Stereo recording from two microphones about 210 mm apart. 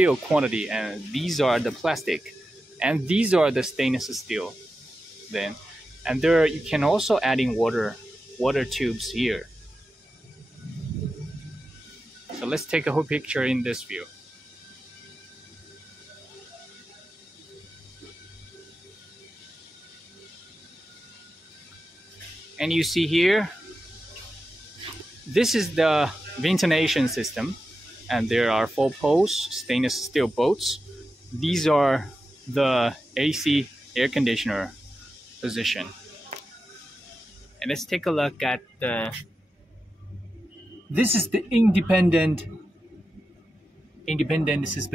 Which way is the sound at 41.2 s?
Centre (ahead or behind).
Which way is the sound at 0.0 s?
5° right (ahead or behind).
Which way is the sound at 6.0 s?
Centre (ahead or behind).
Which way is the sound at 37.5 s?
Centre (ahead or behind).